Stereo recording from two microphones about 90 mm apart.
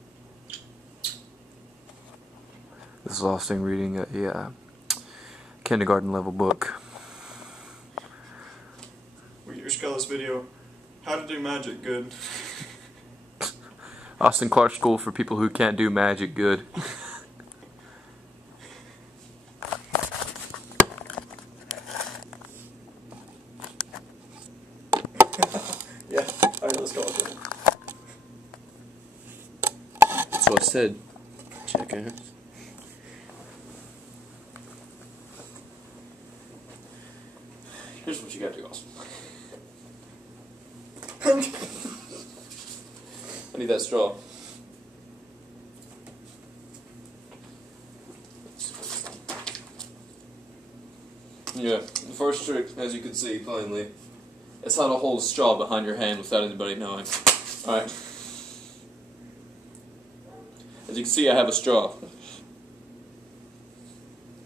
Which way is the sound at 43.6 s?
5° right (ahead or behind).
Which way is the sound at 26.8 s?
15° right (ahead or behind).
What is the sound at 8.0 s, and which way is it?
Sniff, 5° left (ahead or behind).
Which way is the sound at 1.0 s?
15° right (ahead or behind).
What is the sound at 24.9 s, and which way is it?
Dishes, 20° right (ahead or behind).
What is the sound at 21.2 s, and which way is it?
Clip-clop, 20° left (ahead or behind).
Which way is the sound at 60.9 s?
5° left (ahead or behind).